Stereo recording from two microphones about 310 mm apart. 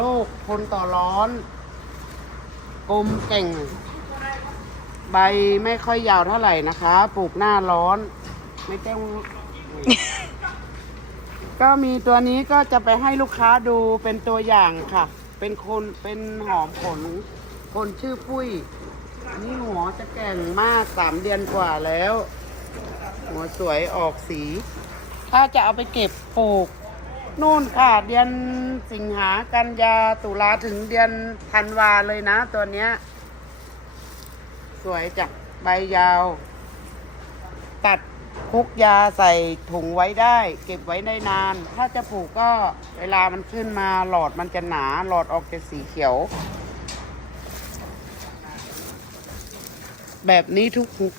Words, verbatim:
โลกทนต่อร้อนกลมเก่งใบไม่ค่อยยาวเท่าไหร่นะคะปลูกหน้าร้อนไม่ต้อง ก็มีตัวนี้ก็จะไปให้ลูกค้าดูเป็นตัวอย่างค่ะเป็นคนเป็นหอมผลคนชื่อปุ้ยอันนี้หัวจะแก่งมากสามเดือนกว่าแล้วหัวสวยออกสีถ้าจะเอาไปเก็บปลูกนู่นค่ะเดือนสิงหากันยาตุลาถึงเดือนธันวาเลยนะตัวเนี้ยสวยจากใบยาวตัดคลุกยาใส่ถุงไว้ได้เก็บไว้ได้นานถ้าจะปลูกก็เวลามันขึ้นมาหลอดมันจะหนาหลอดออกจะสีเขียวแบบนี้ทุก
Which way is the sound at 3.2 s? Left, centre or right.
Centre.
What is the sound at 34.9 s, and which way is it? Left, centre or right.
Speech, centre.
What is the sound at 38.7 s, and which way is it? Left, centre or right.
Speech, centre.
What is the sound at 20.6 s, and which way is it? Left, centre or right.
Speech, centre.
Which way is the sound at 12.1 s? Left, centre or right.
Right.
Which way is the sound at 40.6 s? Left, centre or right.
Centre.